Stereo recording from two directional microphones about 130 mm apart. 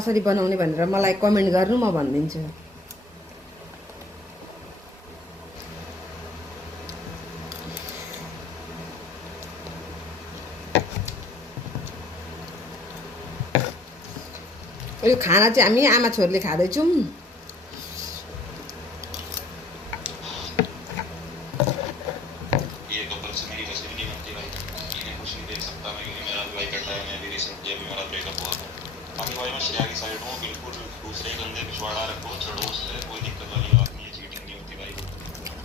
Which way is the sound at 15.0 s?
20° right (ahead or behind).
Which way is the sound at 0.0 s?
25° right (ahead or behind).